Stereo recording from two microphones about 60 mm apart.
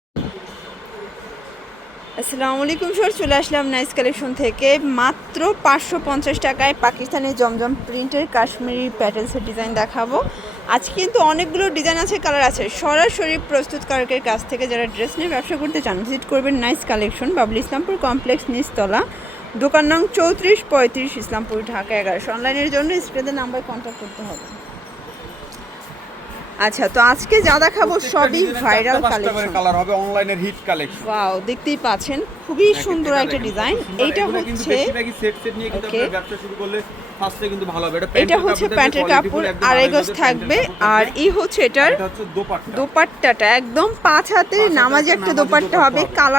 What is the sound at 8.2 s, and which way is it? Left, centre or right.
Speech, right.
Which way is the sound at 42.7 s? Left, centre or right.
Right.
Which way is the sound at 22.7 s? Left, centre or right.
Right.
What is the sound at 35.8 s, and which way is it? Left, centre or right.
Speech, centre.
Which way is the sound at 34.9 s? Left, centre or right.
Right.